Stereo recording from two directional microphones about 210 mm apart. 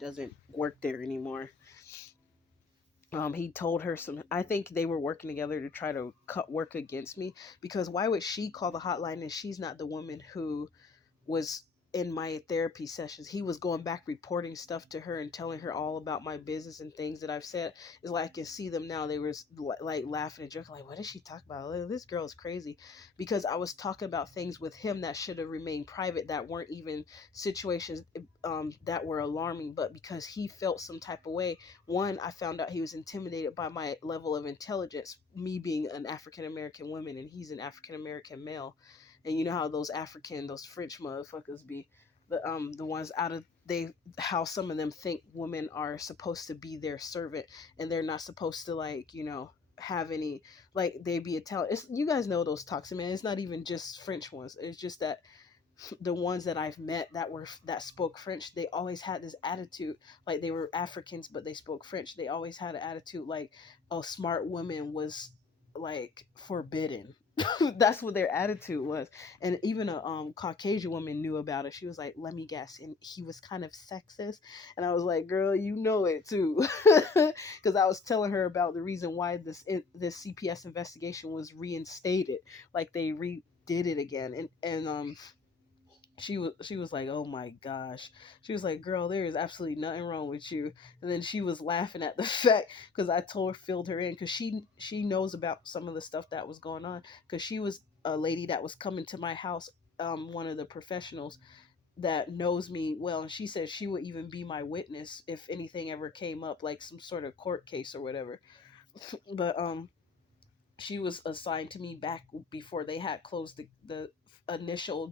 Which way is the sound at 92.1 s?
20° left (ahead or behind).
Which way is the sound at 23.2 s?
15° left (ahead or behind).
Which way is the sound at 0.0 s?
5° right (ahead or behind).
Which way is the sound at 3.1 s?
10° left (ahead or behind).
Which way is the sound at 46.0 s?
15° left (ahead or behind).